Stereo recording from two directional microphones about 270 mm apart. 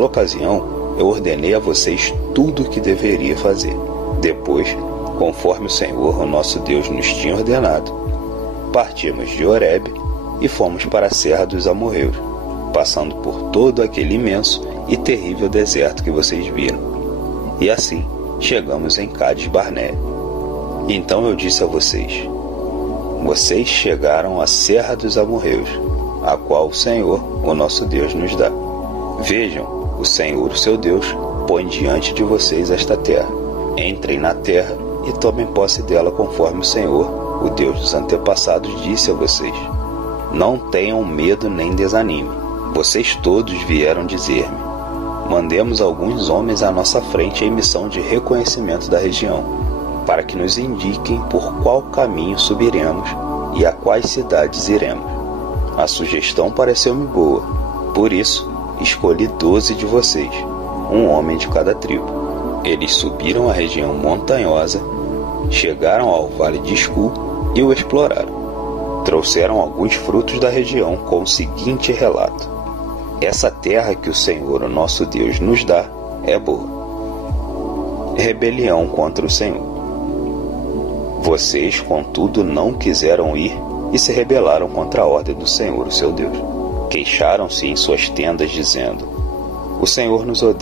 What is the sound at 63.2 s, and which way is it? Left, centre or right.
Speech, centre.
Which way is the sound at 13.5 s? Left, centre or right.
Right.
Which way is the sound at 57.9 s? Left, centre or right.
Centre.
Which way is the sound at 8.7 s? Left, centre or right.
Centre.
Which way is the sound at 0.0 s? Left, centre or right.
Centre.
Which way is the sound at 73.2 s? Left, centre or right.
Centre.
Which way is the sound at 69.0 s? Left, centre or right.
Centre.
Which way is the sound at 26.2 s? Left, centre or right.
Centre.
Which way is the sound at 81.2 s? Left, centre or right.
Centre.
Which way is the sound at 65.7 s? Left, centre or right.
Centre.